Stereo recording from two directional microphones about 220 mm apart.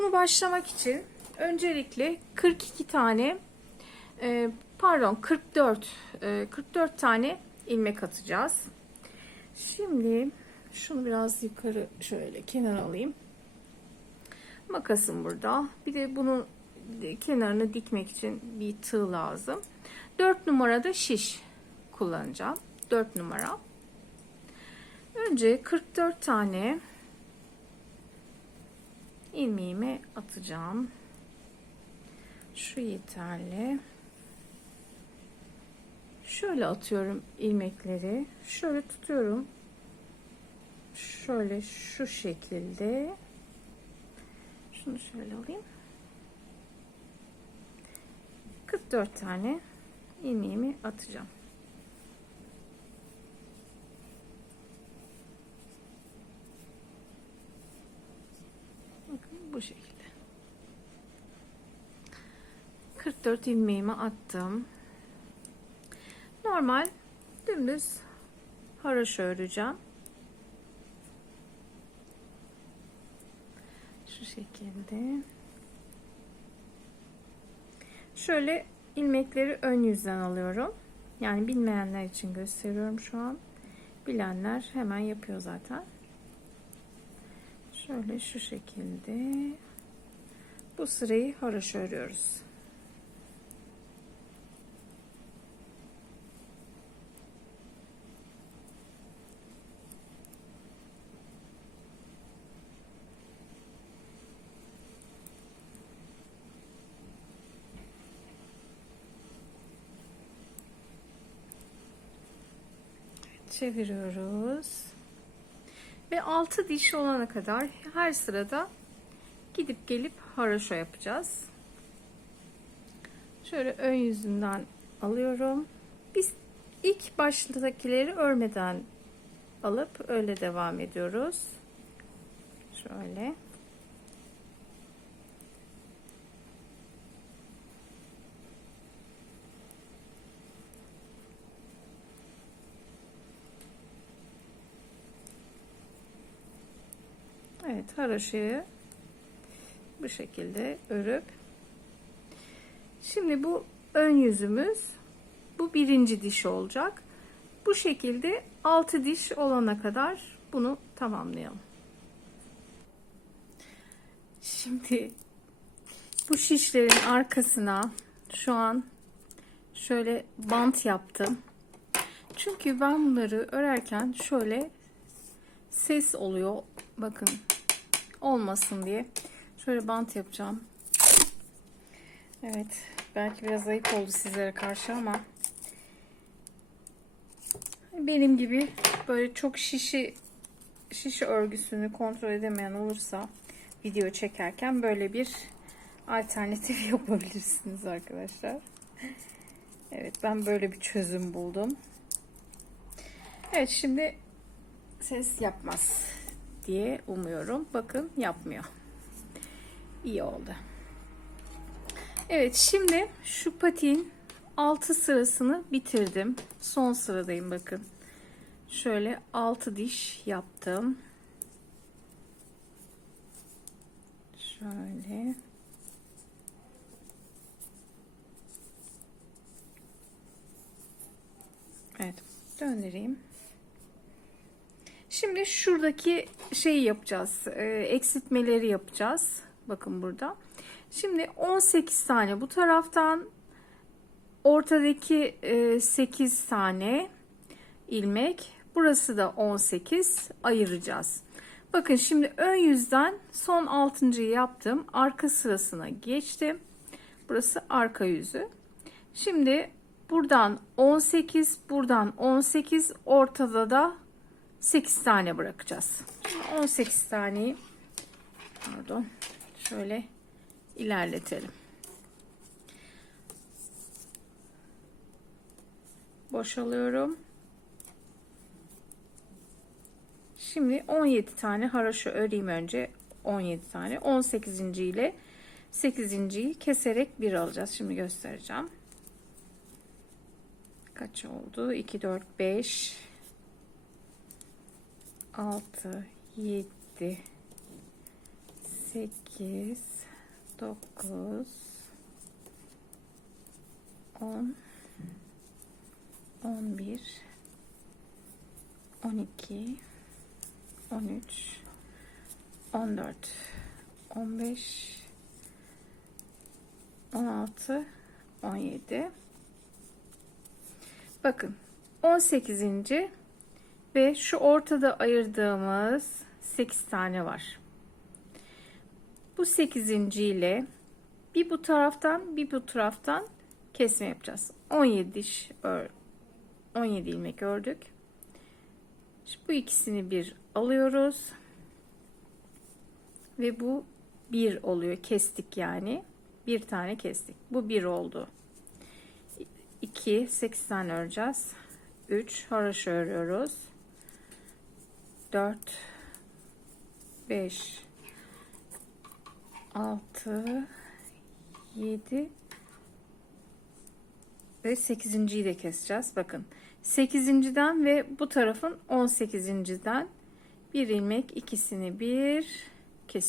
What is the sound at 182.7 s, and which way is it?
Speech, 5° right (ahead or behind).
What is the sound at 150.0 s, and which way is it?
Speech, 5° left (ahead or behind).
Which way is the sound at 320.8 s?
Centre (ahead or behind).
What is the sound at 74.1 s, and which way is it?
A woman's voice, 5° left (ahead or behind).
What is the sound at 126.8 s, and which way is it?
Speech, 10° left (ahead or behind).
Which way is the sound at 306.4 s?
Centre (ahead or behind).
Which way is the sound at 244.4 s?
10° left (ahead or behind).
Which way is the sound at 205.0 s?
30° left (ahead or behind).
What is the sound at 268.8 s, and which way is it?
Speech, 15° left (ahead or behind).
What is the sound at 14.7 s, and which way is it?
A woman's voice, 10° left (ahead or behind).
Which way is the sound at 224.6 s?
Centre (ahead or behind).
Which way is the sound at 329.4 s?
5° left (ahead or behind).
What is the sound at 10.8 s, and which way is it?
A woman's voice, 20° right (ahead or behind).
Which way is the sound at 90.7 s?
5° left (ahead or behind).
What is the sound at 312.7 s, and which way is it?
Speech, 5° left (ahead or behind).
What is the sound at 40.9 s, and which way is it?
A woman's voice, 15° left (ahead or behind).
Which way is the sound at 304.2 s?
5° left (ahead or behind).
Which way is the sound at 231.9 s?
Centre (ahead or behind).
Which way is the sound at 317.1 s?
5° left (ahead or behind).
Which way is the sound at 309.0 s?
5° left (ahead or behind).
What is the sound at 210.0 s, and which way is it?
Speech, centre (ahead or behind).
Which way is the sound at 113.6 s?
Centre (ahead or behind).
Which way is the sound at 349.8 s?
5° left (ahead or behind).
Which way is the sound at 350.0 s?
5° left (ahead or behind).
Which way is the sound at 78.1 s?
10° left (ahead or behind).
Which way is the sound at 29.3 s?
5° right (ahead or behind).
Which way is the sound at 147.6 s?
5° left (ahead or behind).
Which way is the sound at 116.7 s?
5° right (ahead or behind).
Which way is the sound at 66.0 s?
5° left (ahead or behind).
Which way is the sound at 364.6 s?
5° left (ahead or behind).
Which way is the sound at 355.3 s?
5° left (ahead or behind).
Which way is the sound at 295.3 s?
Centre (ahead or behind).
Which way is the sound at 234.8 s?
Centre (ahead or behind).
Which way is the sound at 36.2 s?
10° left (ahead or behind).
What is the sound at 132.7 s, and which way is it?
Speech, 10° left (ahead or behind).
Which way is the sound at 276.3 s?
5° left (ahead or behind).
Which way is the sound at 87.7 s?
5° left (ahead or behind).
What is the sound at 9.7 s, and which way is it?
Speech, 10° right (ahead or behind).